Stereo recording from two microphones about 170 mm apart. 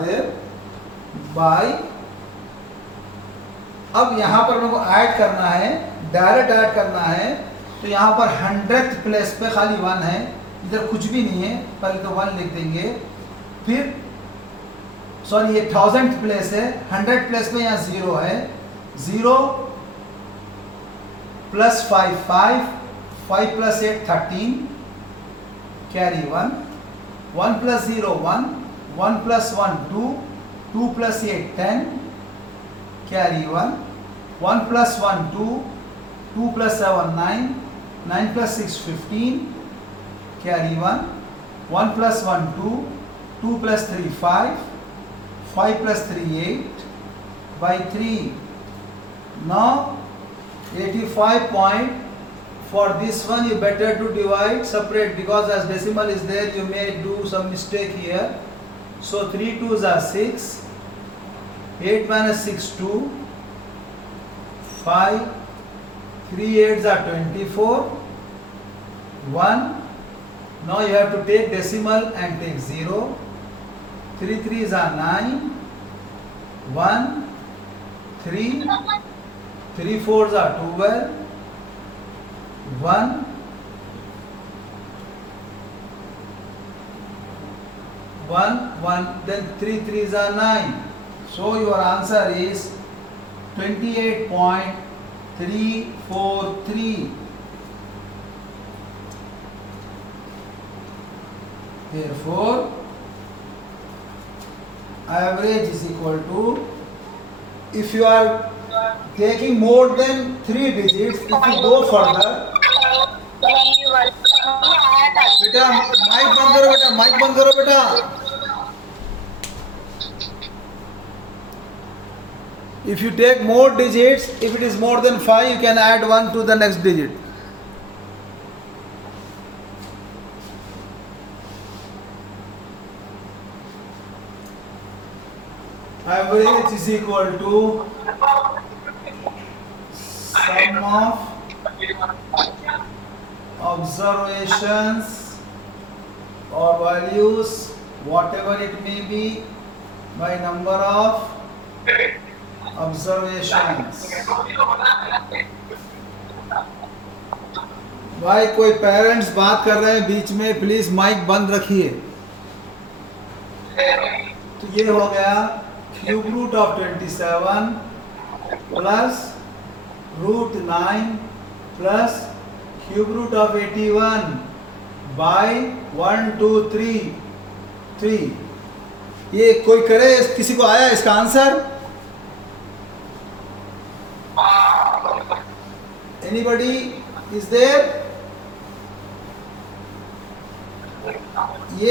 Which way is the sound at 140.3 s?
90° right.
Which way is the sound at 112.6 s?
90° right.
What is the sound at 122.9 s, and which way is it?
A man's voice, 30° right (ahead or behind).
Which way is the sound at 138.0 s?
90° right.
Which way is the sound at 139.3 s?
35° right (ahead or behind).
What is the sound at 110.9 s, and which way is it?
Speech, 90° right.